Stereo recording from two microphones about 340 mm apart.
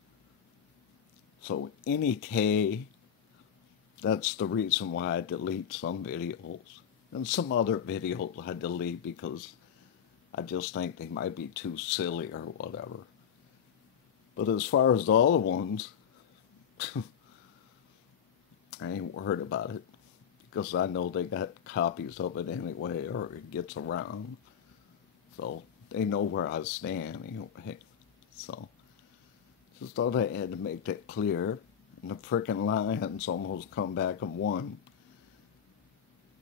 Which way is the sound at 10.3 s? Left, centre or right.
Left.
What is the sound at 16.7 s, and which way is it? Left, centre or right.
Dog, left.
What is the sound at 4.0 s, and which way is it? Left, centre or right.
Speech, left.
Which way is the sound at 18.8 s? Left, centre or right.
Left.